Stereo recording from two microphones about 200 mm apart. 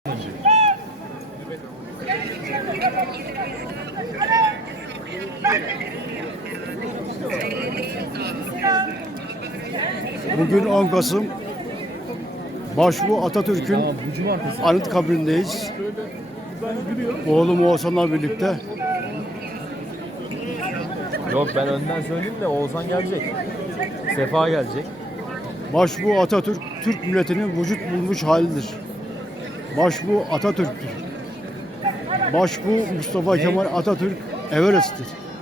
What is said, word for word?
Bugün on Kasım. Başbu Atatürk'ün anıt kabrindeyiz. Oğlum Oğuzhan'la birlikte. Yok, ben önden söyleyeyim de Oğuzhan gelecek. Sefa gelecek. Başbu Atatürk, Türk milletinin vücut bulmuş halidir. Başbu Atatürk'tür. Başbu Mustafa ne? Kemal Atatürk Everest'tir.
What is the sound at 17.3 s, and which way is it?
A man's voice, centre (ahead or behind).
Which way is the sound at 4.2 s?
20° right (ahead or behind).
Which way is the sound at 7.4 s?
50° right (ahead or behind).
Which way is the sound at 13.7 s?
55° right (ahead or behind).